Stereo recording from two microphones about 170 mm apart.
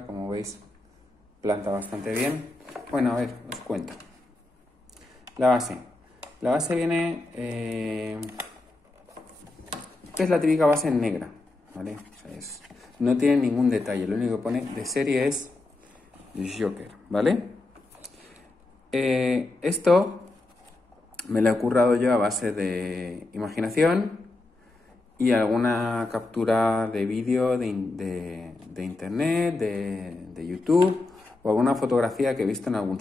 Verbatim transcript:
Como veis, planta bastante bien. Bueno, a ver, os cuento. La base. La base viene... Eh, es la típica base en negra, ¿vale? O sea, es, no tiene ningún detalle. Lo único que pone de serie es Joker, ¿vale? Eh, esto me lo he currado yo a base de imaginación y alguna captura de vídeo de, de, de internet, de, de YouTube o alguna fotografía que he visto en algún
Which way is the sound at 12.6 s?
Centre (ahead or behind).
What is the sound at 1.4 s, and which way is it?
A man's voice, 15° right (ahead or behind).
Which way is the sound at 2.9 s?
Centre (ahead or behind).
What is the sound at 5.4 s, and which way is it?
Speech, centre (ahead or behind).